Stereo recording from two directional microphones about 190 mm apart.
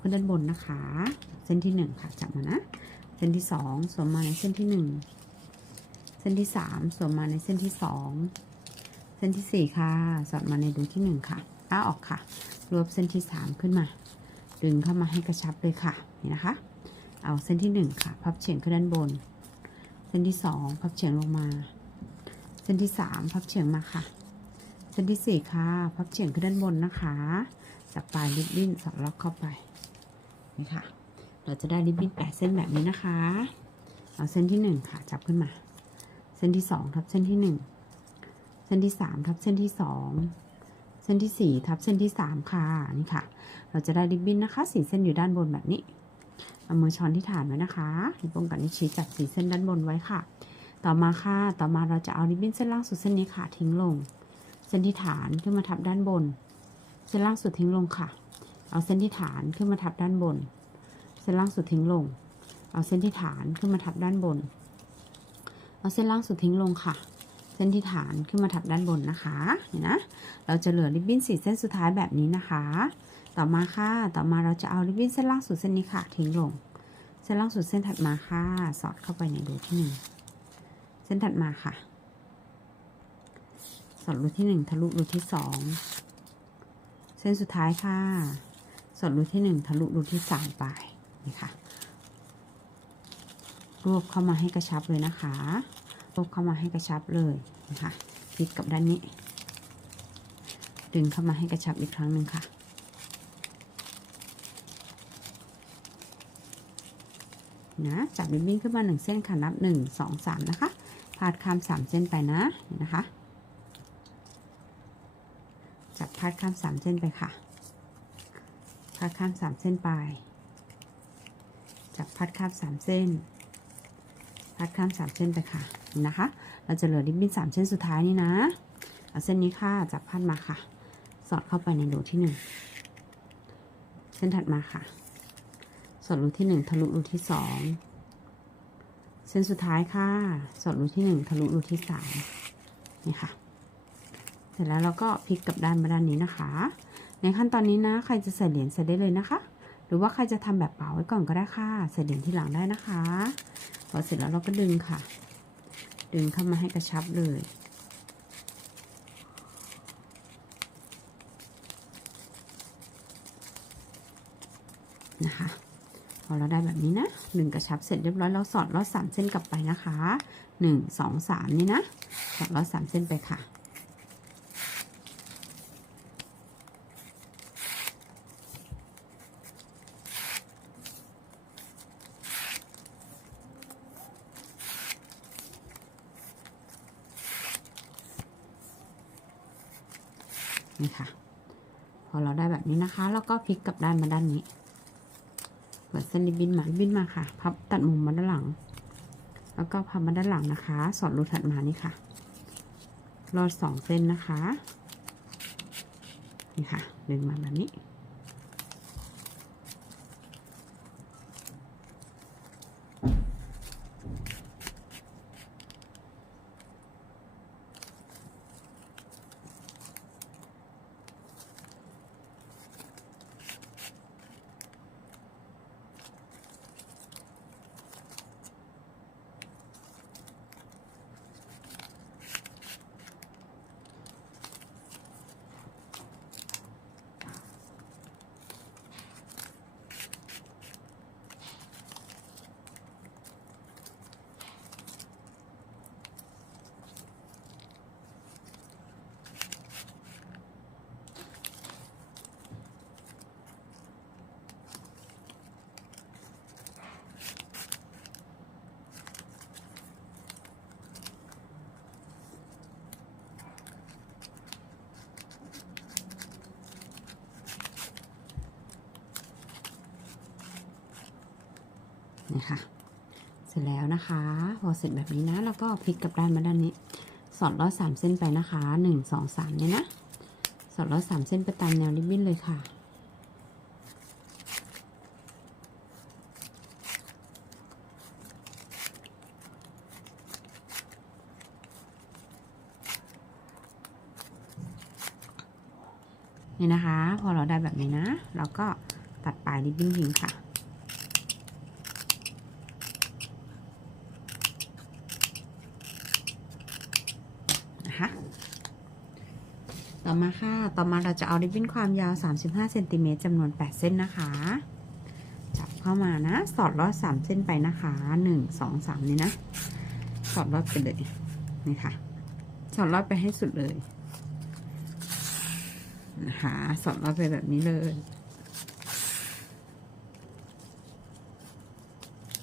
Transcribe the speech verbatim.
ขึ้นด้านบนนะคะเส้นที่หนึ่งค่ะจับมานะเส้นที่สองสวมมาในเส้นที่หนึ่งเส้นที่สามสวมมาในเส้นที่สองเส้นที่สี่ค่ะสอดมาในรูที่หนึ่งค่ะอ้าออกค่ะรวบเส้นที่สามขึ้นมาดึงเข้ามาให้กระชับเลยค่ะนี่นะคะเอาเส้นที่หนึ่งค่ะพับเฉียงขึ้นด้านบนเส้นที่สองพับเฉียงลงมาเส้นที่สามพับเฉียงมาค่ะเส้นที่สี่ค่ะพับเฉียงขึ้นด้านบนนะคะจับปลายริบบิ้นสอดล็อกเข้าไปนี่ค่ะเราจะได้ริบบิ้นแปดเส้นแบบนี้นะคะเอาเส้นที่หนึ่งค่ะจับขึ้นมาเส้นที่สองทับเส้นที่หนึ่งเส้นที่สามทับเส้นที่สองเส้นที่สี่ทับเส้นที่สามค่ะนี่ค่ะเราจะได้ริบบิ้นนะคะสี่เส้นอยู่ด้านบนแบบนี้เอามือช้อนที่ฐานไว้นะคะนิ้วโป้งกับนิ้วชี้จับสี่เส้นด้านบนไว้ค่ะต่อมาค่ะต่อมาเราจะเอาริบบิ้นเส้นล่างสุดเส้นนี้ค่ะทิ้งลงเส้นที่ฐานขึ้นมาทับด้านบนเส้นล่างสุดทิ้งลงค่ะเอาเส้นที่ฐานขึ้นมาทับด้านบนเส้นล่างสุดทิ้งลงเอาเส้นที่ฐานขึ้นมาทับด้านบนเอาเส้นล่างสุดทิ้งลงค่ะเส้นที่ฐานขึ้นมาทับด้านบนนะคะเห็นนะเราจะเหลือริบบิ้นสี่เส้นสุดท้ายแบบนี้นะคะต่อมาค่ะต่อมาเราจะเอาริบบิ้นเส้นล่างสุดเส้นนี้ค่ะทิ้งลงเส้นล่างสุดเส้นถัดมาค่ะสอดเข้าไปในรูที่หนึ่งเส้นถัดมาค่ะสอดรูที่หนึ่งทะลุรูที่สองเส้นสุดท้ายค่ะสอดรูที่หนึ่งทะลุรูที่สามไปนี่ค่ะรวบเข้ามาให้กระชับเลยนะคะรวบเข้ามาให้กระชับเลยนะคะพลิกกับด้านนี้ดึงเข้ามาให้กระชับอีกครั้งหนึ่งค่ะนะจับริบบิ้นขึ้นมาหนึ่งเส้นค่ะนับหนึ่งสองสามนะคะพาดข้ามสามเส้นไปนะนะคะจับพาดข้ามสามเส้นไปค่ะพาดข้ามสามเส้นไปจับพาดข้ามสามเส้นพาดข้ามสามเส้นไปค่ะนะคะเราจะเหลือริบบิ้นสามเส้นสุดท้ายนี่นะเอาเส้นนี้ค่ะจับพาดมาค่ะสอดเข้าไปในรูที่หนึ่งเส้นถัดมาค่ะสอดรูที่หนึ่งทะลุรูที่สองเส้นสุดท้ายค่ะสอดรูที่หนึ่งทะลุรูที่สามนี่ค่ะเสร็จแล้วเราก็พลิกกลับด้านมาด้านนี้นะคะในขั้นตอนนี้นะใครจะใส่เหรียญใส่ได้เลยนะคะหรือว่าใครจะทำแบบเปล่าไว้ก่อนก็ได้ค่ะใส่เหรียญที่หลังได้นะคะพอเสร็จแล้วเราก็ดึงค่ะดึงเข้ามาให้กระชับเลยนะคะพอเราได้แบบนี้นะดึงกระชับเสร็จเรียบร้อยเราสอดลอดสามเส้นกลับไปนะคะหนึ่งสองสามนี่นะสอดลอดสามเส้นไปค่ะ นี่ค่ะพอเราได้แบบนี้นะคะแล้วก็พลิกกลับด้านมาด้านนี้เปิดเส้นริบบิ้นมาริบบิ้นมาค่ะพับตัดมุมมาด้านหลังแล้วก็พับมาด้านหลังนะคะสอดรูถัดมานี่ค่ะรอดสองเส้นนะคะนี่ค่ะดึงมาแบบนี้นี่ค่ะเสร็จแล้วนะคะพอเสร็จแบบนี้นะแล้วก็พลิกกลับด้านมาด้านนี้สอดลอดสามเส้นไปนะคะหนึ่งสองสามเนี่ยนะสอดลอดสามเส้นไปตามแนวริบบิ้นเลยค่ะนี่นะคะพอเราได้แบบนี้นะเราก็ตัดปลายริบบิ้นทิ้งค่ะต่อมาค่ะต่อมาเราจะเอาริบบิ้นความยาวสามสิบห้าเซนติเมตรจำนวนแปดเส้นนะคะจับเข้ามานะสอดลอดสามเส้นไปนะคะหนึ่ง สอง สามนี่นะสอดลอดไปเลยนี่ค่ะสอดลอดไปให้สุดเลยนะคะสอดลอดไปแบบนี้เลย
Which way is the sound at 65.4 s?
20° left (ahead or behind).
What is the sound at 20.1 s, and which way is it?
A woman's voice, 20° left (ahead or behind).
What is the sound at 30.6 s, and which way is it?
Speech, 20° left (ahead or behind).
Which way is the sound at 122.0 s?
15° left (ahead or behind).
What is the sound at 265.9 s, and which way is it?
Scissors, 20° left (ahead or behind).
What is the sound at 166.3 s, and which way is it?
Speech, 15° left (ahead or behind).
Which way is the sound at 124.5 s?
15° left (ahead or behind).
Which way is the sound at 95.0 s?
15° left (ahead or behind).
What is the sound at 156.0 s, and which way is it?
Speech, 15° left (ahead or behind).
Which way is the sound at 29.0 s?
20° left (ahead or behind).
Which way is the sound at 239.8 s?
10° left (ahead or behind).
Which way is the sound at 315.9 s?
15° left (ahead or behind).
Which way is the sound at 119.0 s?
15° left (ahead or behind).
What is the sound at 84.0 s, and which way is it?
A woman's voice, 15° left (ahead or behind).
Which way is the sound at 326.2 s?
10° left (ahead or behind).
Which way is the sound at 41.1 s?
20° left (ahead or behind).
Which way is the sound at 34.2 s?
15° left (ahead or behind).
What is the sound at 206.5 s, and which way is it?
Speech, 15° left (ahead or behind).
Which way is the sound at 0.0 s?
15° left (ahead or behind).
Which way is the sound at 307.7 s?
10° left (ahead or behind).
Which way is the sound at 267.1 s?
15° left (ahead or behind).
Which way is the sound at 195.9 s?
20° left (ahead or behind).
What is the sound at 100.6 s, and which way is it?
Speech, 15° left (ahead or behind).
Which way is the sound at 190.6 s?
15° left (ahead or behind).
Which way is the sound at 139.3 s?
15° left (ahead or behind).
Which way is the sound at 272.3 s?
20° left (ahead or behind).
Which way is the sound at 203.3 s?
15° left (ahead or behind).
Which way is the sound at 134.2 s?
15° left (ahead or behind).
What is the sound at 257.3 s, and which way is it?
Scissors, 10° left (ahead or behind).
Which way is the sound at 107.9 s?
15° left (ahead or behind).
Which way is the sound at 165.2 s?
15° left (ahead or behind).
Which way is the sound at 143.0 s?
15° left (ahead or behind).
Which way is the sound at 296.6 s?
5° left (ahead or behind).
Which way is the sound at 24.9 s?
15° left (ahead or behind).